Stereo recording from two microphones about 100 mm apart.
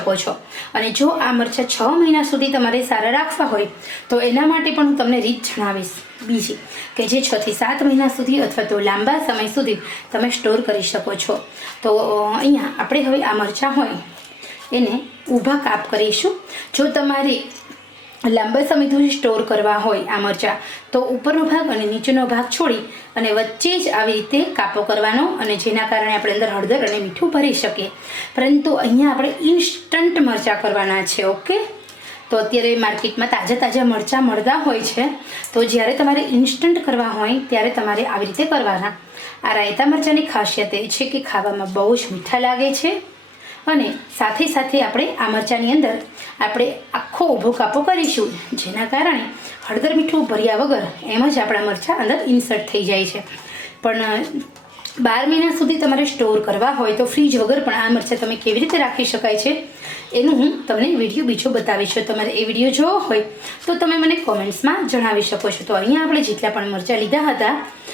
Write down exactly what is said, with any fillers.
શકો છો। અને જો આ મરચાં છ મહિના સુધી તમારે સારા રાખવા હોય તો એના માટે પણ હું તમને રીત જણાવીશ બીજી, કે જે છ થી સાત મહિના સુધી અથવા તો લાંબા સમય સુધી તમે સ્ટોર કરી શકો છો। તો અહીંયા આપણે હવે આ મરચાં હોય એને ઊભા કાપ કરીશું। જો તમારે લાંબા સમય સુધી સ્ટોર કરવા હોય આ મરચાં તો ઉપરનો ભાગ અને નીચેનો ભાગ છોડી અને વચ્ચે જ આવી રીતે કાપો કરવાનો, અને જેના કારણે આપણે અંદર હળદર અને મીઠું ભરી શકીએ। પરંતુ અહીંયા આપણે ઇન્સ્ટન્ટ મરચાં કરવાના છે। ઓકે, તો અત્યારે માર્કેટમાં તાજા તાજા મરચાં મળતા હોય છે, તો જ્યારે તમારે ઇન્સ્ટન્ટ કરવા હોય ત્યારે તમારે આવી રીતે કરવાના। આ રાયતા મરચાંની ખાસિયત એ છે કે ખાવામાં બહુ જ મીઠા લાગે છે, અને સાથે સાથે આપણે આ મરચાંની અંદર આપણે આખો ઊભો કાપો કરીશું, જેના કારણે હળદર મીઠું ભર્યા વગર એમ જ આપણા મરચાં અંદર ઇન્સર્ટ થઈ જાય છે। પણ બાર મહિના સુધી તમારે સ્ટોર કરવા હોય તો ફ્રીજ વગર પણ આ મરચાં તમે કેવી રીતે રાખી શકાય છે એનું હું તમને વિડીયો બીજો બતાવીશ। તમારે એ વિડીયો જોવો હોય તો તમે મને કોમેન્ટ્સમાં જણાવી શકો છો। તો અહીંયા આપણે જેટલા પણ મરચાં લીધા હતા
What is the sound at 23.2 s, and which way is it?
A woman's voice, 20° left (ahead or behind).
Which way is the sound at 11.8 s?
20° left (ahead or behind).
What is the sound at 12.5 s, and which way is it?
A woman's voice, 20° left (ahead or behind).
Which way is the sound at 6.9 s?
20° left (ahead or behind).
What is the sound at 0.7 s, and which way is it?
Speech, 20° left (ahead or behind).